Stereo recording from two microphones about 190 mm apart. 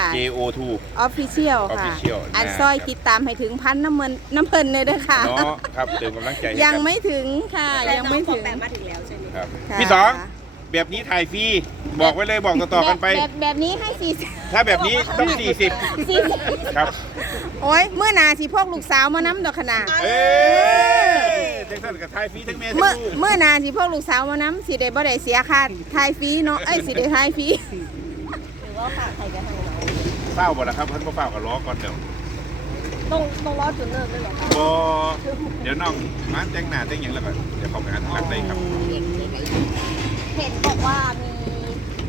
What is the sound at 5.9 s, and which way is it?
Speech, 25° right (ahead or behind).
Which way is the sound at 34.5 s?
Centre (ahead or behind).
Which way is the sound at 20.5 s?
10° right (ahead or behind).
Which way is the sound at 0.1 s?
5° right (ahead or behind).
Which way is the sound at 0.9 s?
25° right (ahead or behind).